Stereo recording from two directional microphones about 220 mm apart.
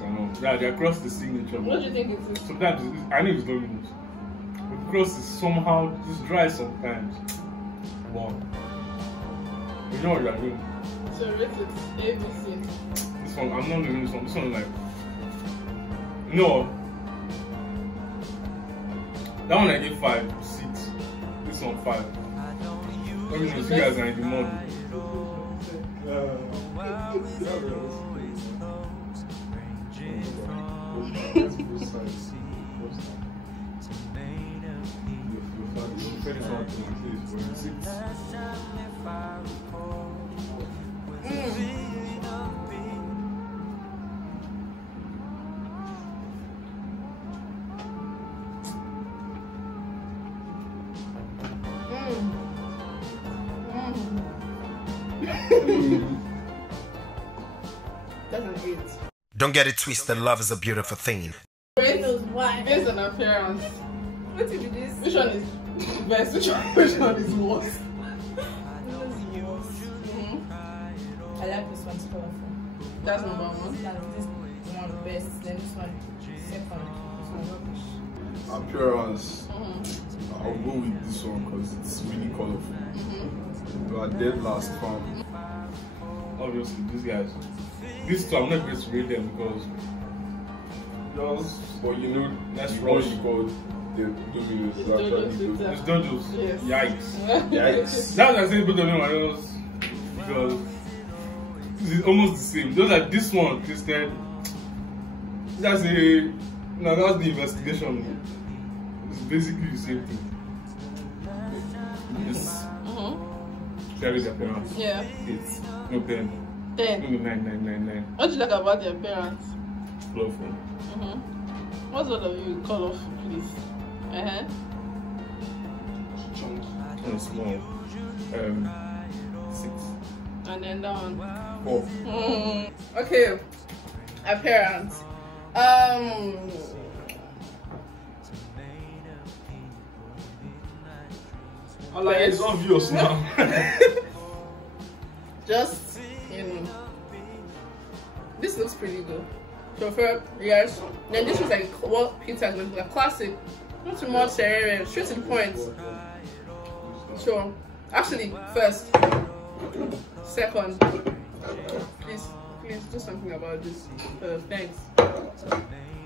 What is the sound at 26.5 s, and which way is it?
Speech, centre (ahead or behind).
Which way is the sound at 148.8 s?
5° right (ahead or behind).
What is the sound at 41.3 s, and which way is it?
Music, centre (ahead or behind).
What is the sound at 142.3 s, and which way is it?
Speech, 5° right (ahead or behind).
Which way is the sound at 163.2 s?
Centre (ahead or behind).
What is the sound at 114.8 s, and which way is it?
A man's voice, centre (ahead or behind).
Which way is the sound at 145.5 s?
Centre (ahead or behind).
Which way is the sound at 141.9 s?
5° right (ahead or behind).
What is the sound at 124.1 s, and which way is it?
Music, 5° right (ahead or behind).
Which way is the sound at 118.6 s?
5° right (ahead or behind).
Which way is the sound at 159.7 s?
Centre (ahead or behind).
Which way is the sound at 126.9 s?
Centre (ahead or behind).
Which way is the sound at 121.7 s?
5° right (ahead or behind).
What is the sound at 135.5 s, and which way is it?
Speech, centre (ahead or behind).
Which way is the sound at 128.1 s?
Centre (ahead or behind).